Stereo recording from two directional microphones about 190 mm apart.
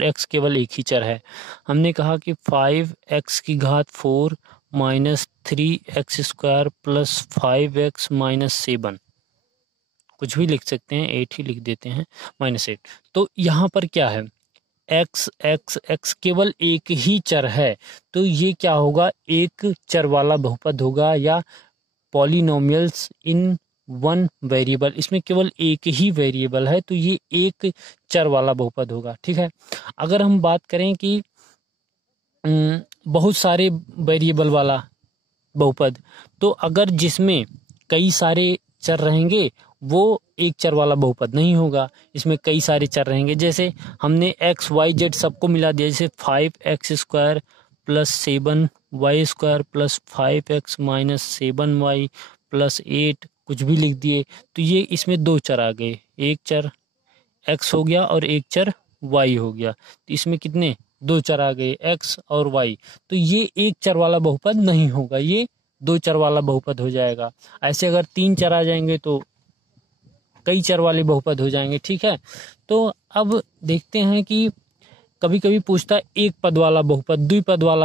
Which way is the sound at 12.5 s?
25° right (ahead or behind).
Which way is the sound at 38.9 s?
25° right (ahead or behind).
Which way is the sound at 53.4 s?
25° right (ahead or behind).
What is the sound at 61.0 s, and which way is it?
Speech, 20° right (ahead or behind).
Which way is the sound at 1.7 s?
45° right (ahead or behind).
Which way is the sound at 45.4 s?
45° right (ahead or behind).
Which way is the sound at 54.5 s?
35° right (ahead or behind).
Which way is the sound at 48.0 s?
40° right (ahead or behind).